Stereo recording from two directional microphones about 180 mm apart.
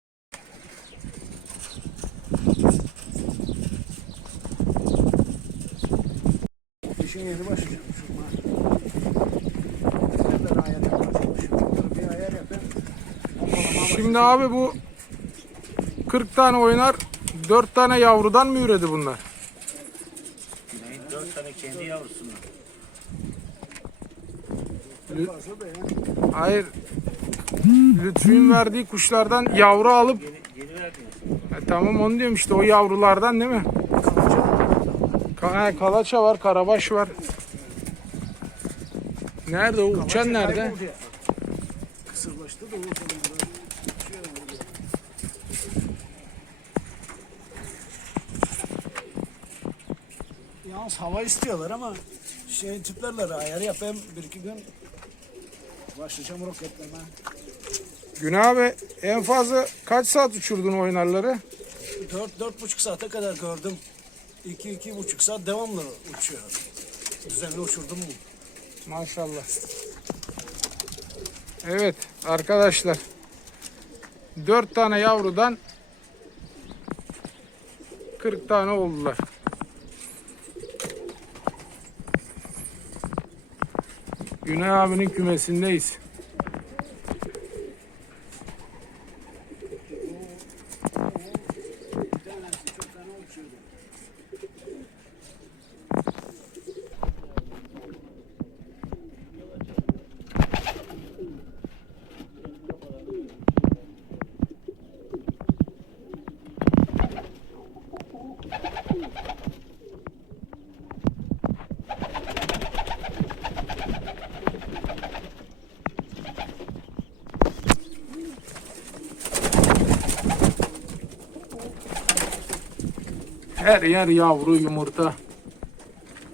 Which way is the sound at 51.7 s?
5° right (ahead or behind).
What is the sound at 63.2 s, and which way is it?
Speech, 5° left (ahead or behind).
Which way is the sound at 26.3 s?
10° right (ahead or behind).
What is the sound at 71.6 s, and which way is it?
Speech, 10° right (ahead or behind).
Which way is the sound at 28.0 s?
15° right (ahead or behind).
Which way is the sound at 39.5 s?
10° right (ahead or behind).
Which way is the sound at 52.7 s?
15° left (ahead or behind).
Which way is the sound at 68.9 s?
15° right (ahead or behind).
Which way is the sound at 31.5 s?
5° right (ahead or behind).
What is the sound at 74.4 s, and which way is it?
Speech, 10° right (ahead or behind).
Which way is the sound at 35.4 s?
5° right (ahead or behind).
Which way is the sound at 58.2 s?
10° right (ahead or behind).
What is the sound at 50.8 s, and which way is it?
Speech, 25° right (ahead or behind).